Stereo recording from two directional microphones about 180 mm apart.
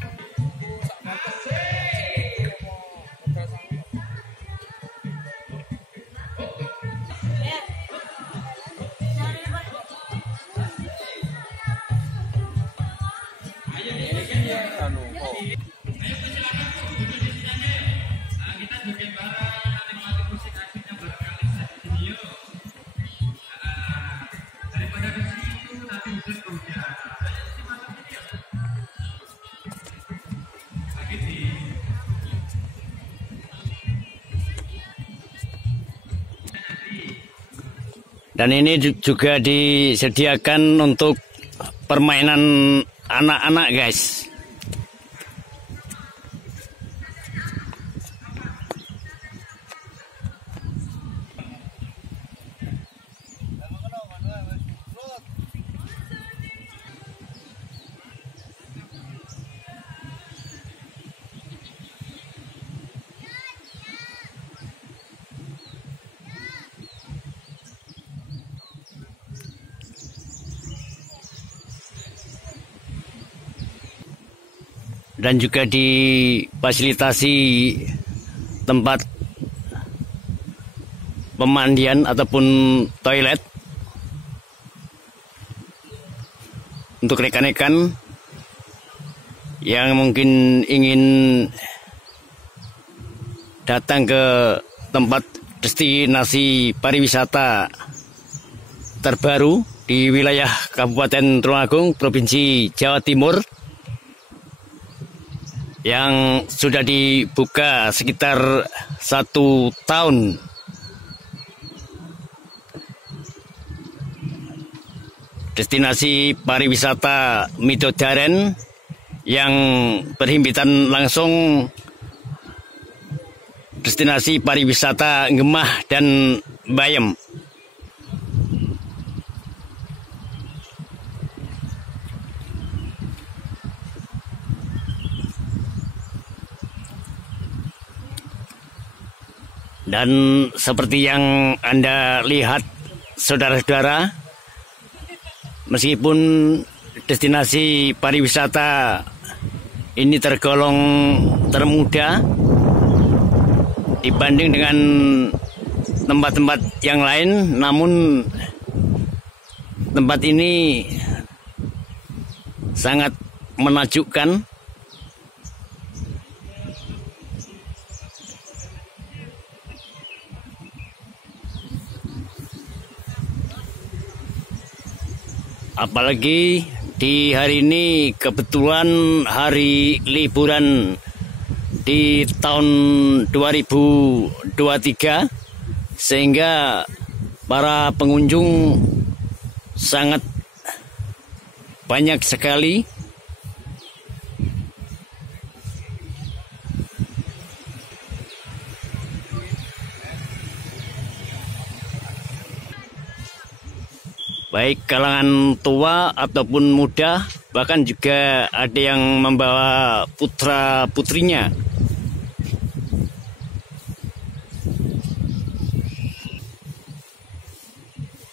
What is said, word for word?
Dan ini juga disediakan untuk permainan anak-anak, guys. Dan juga difasilitasi tempat pemandian ataupun toilet untuk rekan-rekan yang mungkin ingin datang ke tempat destinasi pariwisata terbaru di wilayah Kabupaten Tulungagung, Provinsi Jawa Timur, yang sudah dibuka sekitar satu tahun. Destinasi pariwisata Midodaren yang berhimpitan langsung destinasi pariwisata Ngemah dan Bayem. Dan seperti yang Anda lihat, saudara-saudara, meskipun destinasi pariwisata ini tergolong termuda dibanding dengan tempat-tempat yang lain, namun tempat ini sangat menakjubkan. Apalagi di hari ini kebetulan hari liburan di tahun dua ribu dua puluh tiga, sehingga para pengunjung sangat banyak sekali. Baik kalangan tua ataupun muda, bahkan juga ada yang membawa putra-putrinya.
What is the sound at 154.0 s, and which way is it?
Speech, centre (ahead or behind).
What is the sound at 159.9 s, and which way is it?
Speech, centre (ahead or behind).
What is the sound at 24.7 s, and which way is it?
Music, 15° right (ahead or behind).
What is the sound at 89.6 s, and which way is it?
Speech, centre (ahead or behind).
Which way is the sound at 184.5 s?
Centre (ahead or behind).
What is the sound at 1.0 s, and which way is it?
Music, 40° right (ahead or behind).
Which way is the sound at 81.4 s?
Centre (ahead or behind).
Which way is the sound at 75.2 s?
Centre (ahead or behind).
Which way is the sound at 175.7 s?
5° left (ahead or behind).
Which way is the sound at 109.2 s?
Centre (ahead or behind).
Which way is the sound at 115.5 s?
Centre (ahead or behind).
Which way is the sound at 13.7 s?
25° left (ahead or behind).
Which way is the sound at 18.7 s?
35° right (ahead or behind).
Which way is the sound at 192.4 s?
5° left (ahead or behind).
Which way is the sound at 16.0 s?
40° right (ahead or behind).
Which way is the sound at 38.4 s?
Centre (ahead or behind).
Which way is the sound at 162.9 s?
Centre (ahead or behind).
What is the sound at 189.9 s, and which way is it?
Speech, centre (ahead or behind).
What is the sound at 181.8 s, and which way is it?
Speech, centre (ahead or behind).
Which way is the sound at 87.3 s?
Centre (ahead or behind).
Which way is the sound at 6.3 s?
50° right (ahead or behind).